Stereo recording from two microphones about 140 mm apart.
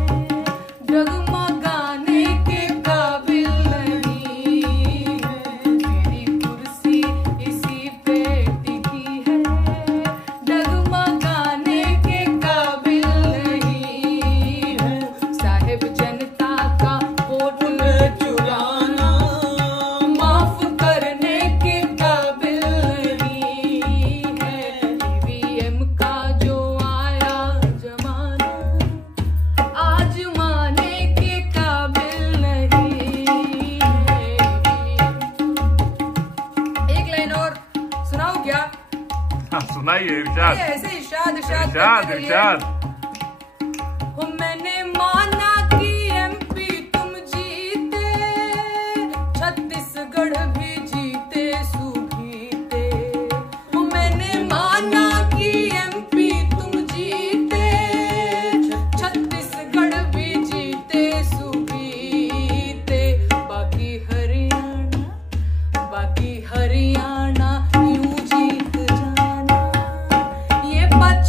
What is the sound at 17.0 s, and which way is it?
Music, 25° right (ahead or behind).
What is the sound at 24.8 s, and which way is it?
Music, 25° right (ahead or behind).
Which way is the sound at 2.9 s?
Centre (ahead or behind).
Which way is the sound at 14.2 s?
30° right (ahead or behind).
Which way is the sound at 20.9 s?
5° left (ahead or behind).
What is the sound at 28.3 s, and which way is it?
Tabla, 25° right (ahead or behind).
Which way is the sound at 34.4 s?
25° right (ahead or behind).